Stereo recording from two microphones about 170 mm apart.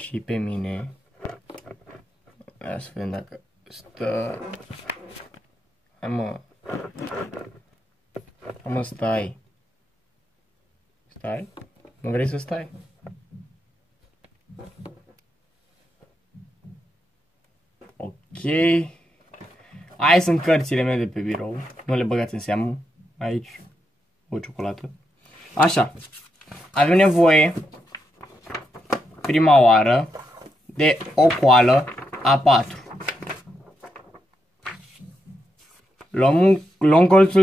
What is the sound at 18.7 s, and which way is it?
Speech, 5° left (ahead or behind).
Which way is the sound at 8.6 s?
10° left (ahead or behind).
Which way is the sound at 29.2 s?
Centre (ahead or behind).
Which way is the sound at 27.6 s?
20° left (ahead or behind).